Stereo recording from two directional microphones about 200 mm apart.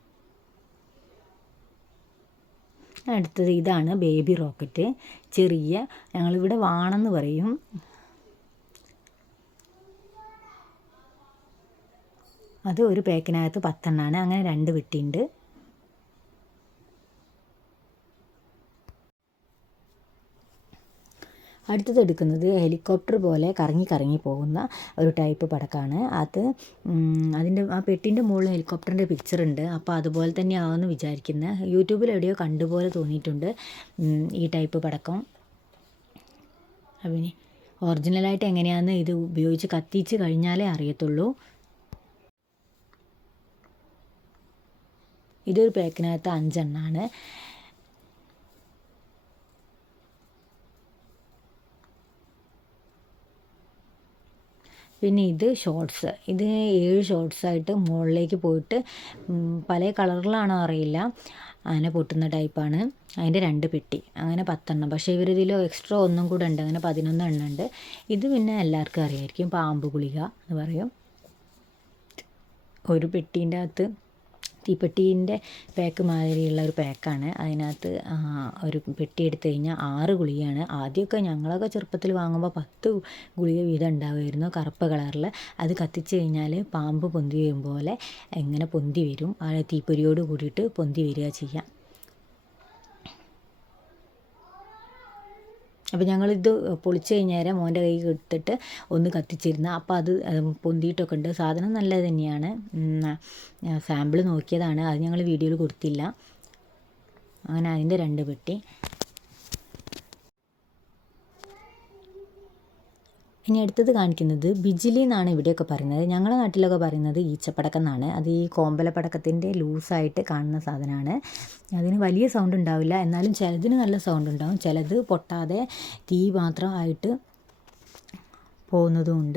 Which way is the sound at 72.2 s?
5° left (ahead or behind).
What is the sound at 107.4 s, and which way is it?
Speech, centre (ahead or behind).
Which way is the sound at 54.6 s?
Centre (ahead or behind).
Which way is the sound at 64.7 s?
Centre (ahead or behind).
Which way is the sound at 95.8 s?
Centre (ahead or behind).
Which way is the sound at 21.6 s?
20° left (ahead or behind).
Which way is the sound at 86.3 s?
Centre (ahead or behind).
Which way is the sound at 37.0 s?
5° left (ahead or behind).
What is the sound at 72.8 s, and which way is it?
Speech, centre (ahead or behind).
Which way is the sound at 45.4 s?
Centre (ahead or behind).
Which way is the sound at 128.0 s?
15° left (ahead or behind).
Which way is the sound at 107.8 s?
5° right (ahead or behind).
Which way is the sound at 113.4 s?
25° left (ahead or behind).